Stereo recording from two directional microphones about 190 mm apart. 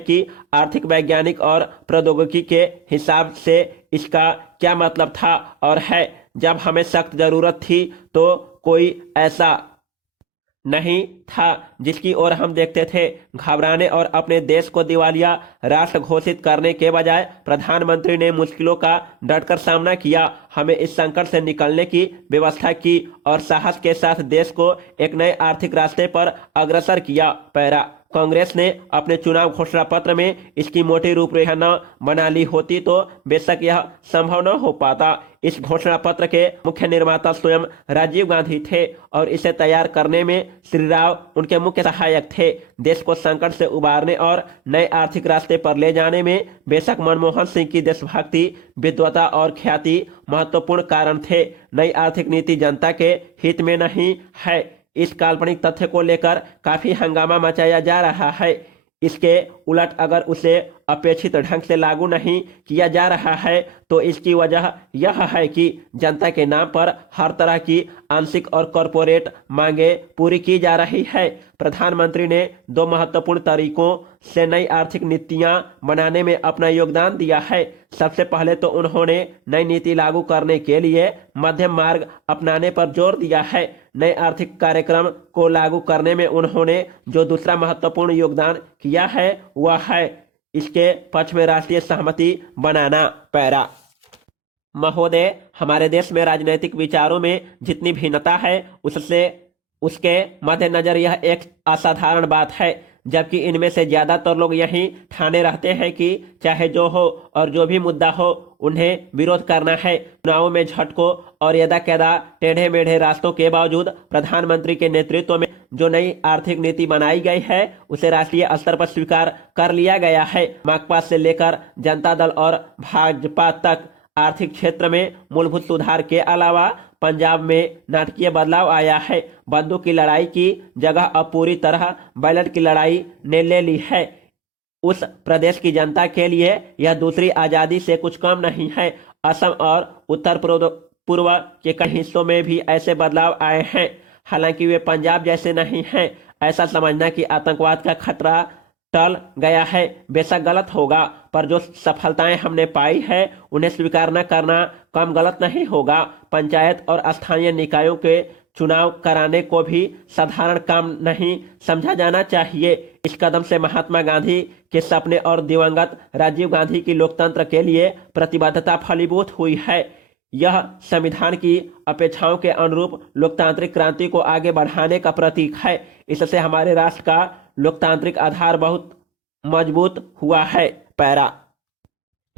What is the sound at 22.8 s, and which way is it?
Speech, 50° right (ahead or behind).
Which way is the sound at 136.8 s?
40° right (ahead or behind).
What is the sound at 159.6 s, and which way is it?
Speech, 45° right (ahead or behind).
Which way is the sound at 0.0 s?
50° right (ahead or behind).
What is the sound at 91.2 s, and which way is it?
Speech, 50° right (ahead or behind).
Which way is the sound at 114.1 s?
45° right (ahead or behind).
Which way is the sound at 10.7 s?
45° right (ahead or behind).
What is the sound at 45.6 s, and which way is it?
Speech, 50° right (ahead or behind).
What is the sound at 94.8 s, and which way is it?
Speech, 40° right (ahead or behind).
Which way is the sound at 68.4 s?
45° right (ahead or behind).